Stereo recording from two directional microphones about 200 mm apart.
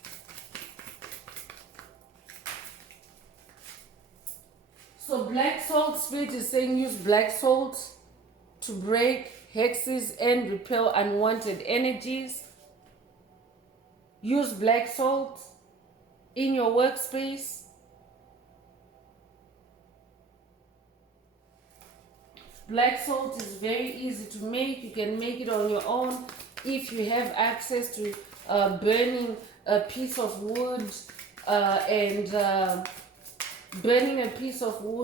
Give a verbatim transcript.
So black salt spirit is saying use black salt to break hexes and repel unwanted energies. Use black salt in your workspace. Black salt is very easy to make. You can make it on your own. If you have access to uh, burning a piece of wood uh, and uh, burning a piece of wood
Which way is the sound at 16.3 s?
30° left (ahead or behind).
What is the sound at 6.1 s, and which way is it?
Speech, 25° left (ahead or behind).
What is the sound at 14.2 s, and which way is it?
Speech, 30° left (ahead or behind).